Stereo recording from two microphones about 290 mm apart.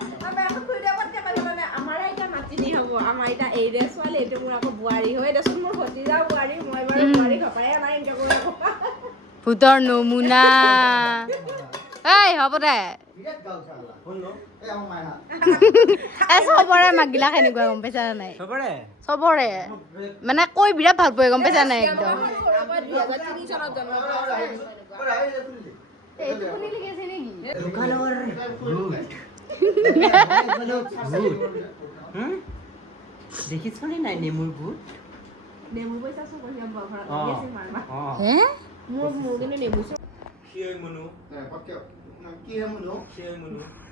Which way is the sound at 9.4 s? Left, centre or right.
Centre.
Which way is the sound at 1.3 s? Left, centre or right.
Centre.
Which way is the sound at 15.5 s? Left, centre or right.
Centre.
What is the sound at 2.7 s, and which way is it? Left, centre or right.
A woman's voice, right.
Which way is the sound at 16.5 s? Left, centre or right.
Centre.